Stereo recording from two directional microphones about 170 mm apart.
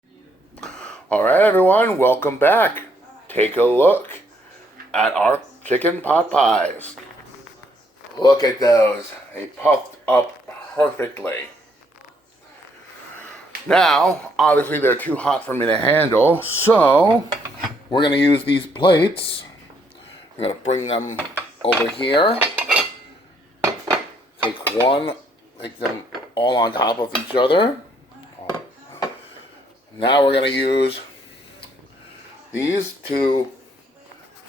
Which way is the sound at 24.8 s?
30° left (ahead or behind).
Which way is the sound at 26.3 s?
30° left (ahead or behind).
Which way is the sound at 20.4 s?
40° left (ahead or behind).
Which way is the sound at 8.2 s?
25° left (ahead or behind).